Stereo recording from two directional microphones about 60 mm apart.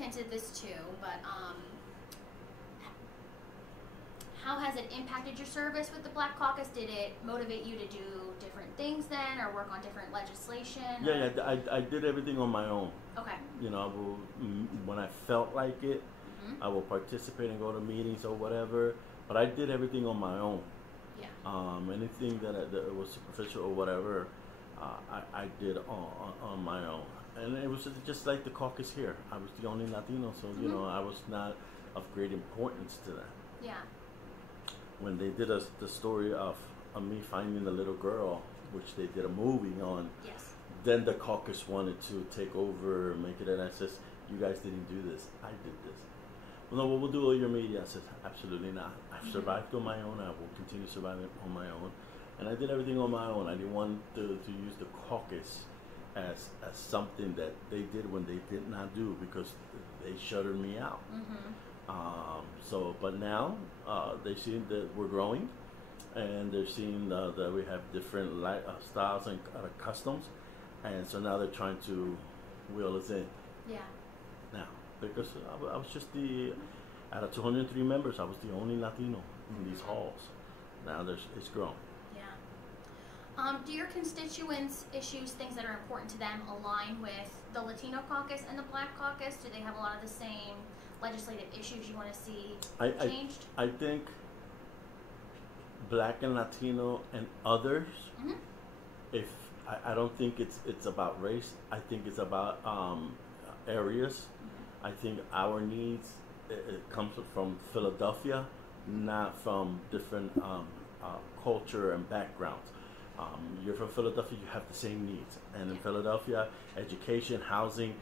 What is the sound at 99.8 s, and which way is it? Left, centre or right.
Speech, centre.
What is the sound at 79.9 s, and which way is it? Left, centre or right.
Speech, centre.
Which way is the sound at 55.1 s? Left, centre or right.
Centre.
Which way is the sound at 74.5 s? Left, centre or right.
Left.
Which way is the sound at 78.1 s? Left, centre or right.
Left.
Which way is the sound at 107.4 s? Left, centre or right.
Centre.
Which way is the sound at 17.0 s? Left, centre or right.
Left.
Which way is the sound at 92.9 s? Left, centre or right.
Centre.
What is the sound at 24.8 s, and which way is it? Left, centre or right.
Speech, centre.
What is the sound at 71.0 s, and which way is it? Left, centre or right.
Speech, left.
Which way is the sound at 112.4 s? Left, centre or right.
Centre.